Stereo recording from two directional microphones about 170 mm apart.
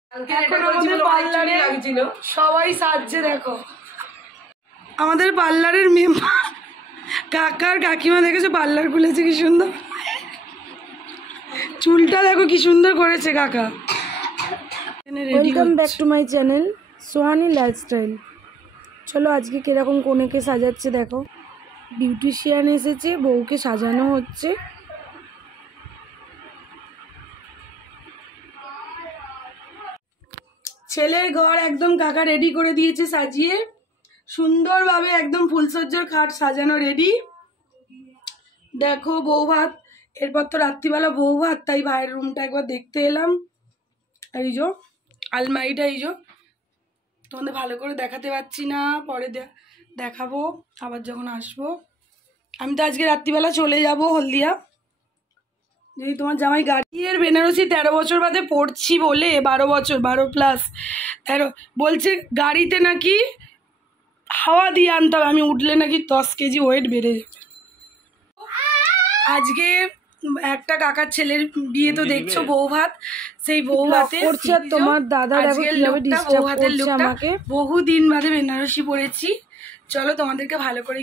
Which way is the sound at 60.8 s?
10° left (ahead or behind).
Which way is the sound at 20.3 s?
20° right (ahead or behind).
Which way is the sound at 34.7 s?
20° left (ahead or behind).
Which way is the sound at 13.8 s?
80° left.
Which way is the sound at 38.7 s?
30° left (ahead or behind).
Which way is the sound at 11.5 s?
25° left (ahead or behind).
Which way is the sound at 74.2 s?
20° right (ahead or behind).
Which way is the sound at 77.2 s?
20° right (ahead or behind).